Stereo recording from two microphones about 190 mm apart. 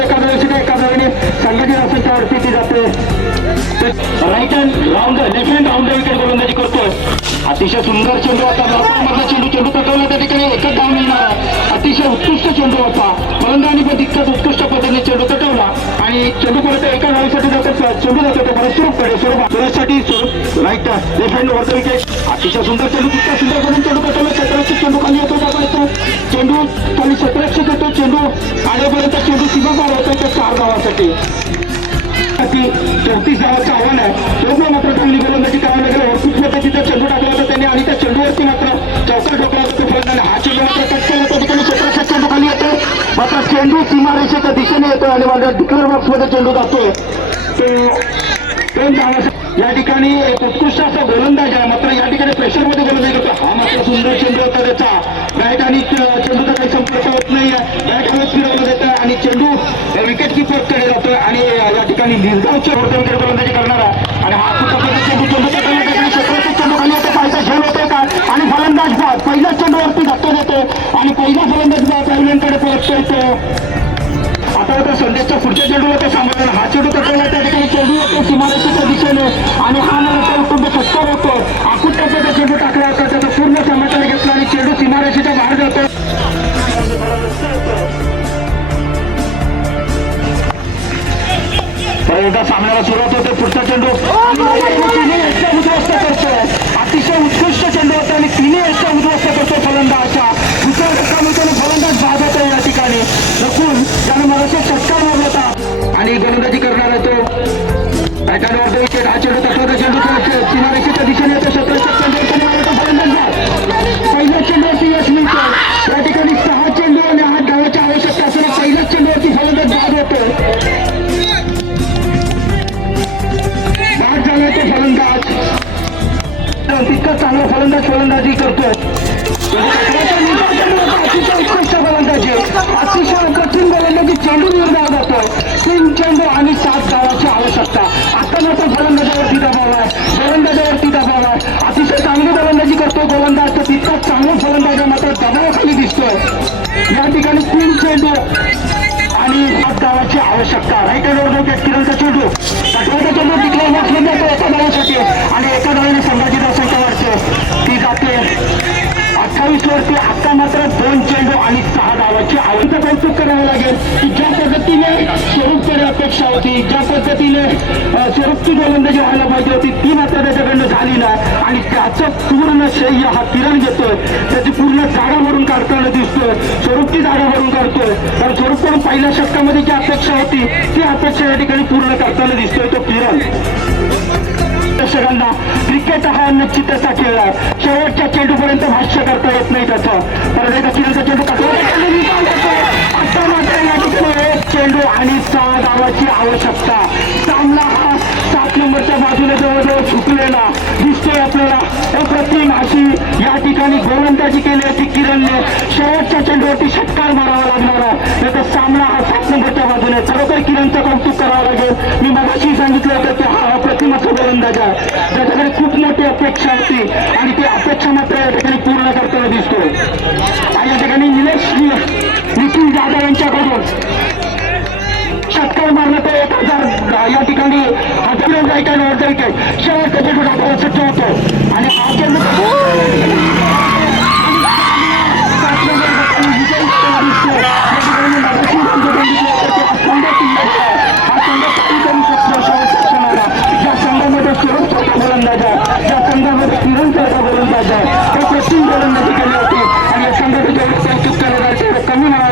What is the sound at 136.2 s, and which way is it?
Speech, 55° left (ahead or behind).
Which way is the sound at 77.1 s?
50° left (ahead or behind).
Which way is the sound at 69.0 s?
15° left (ahead or behind).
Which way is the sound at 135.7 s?
60° left (ahead or behind).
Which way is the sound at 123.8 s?
60° left (ahead or behind).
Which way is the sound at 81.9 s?
50° left (ahead or behind).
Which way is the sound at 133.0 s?
60° left (ahead or behind).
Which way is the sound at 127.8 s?
60° left (ahead or behind).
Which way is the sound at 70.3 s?
30° left (ahead or behind).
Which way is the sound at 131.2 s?
60° left (ahead or behind).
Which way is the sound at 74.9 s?
60° left (ahead or behind).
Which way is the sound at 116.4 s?
60° left (ahead or behind).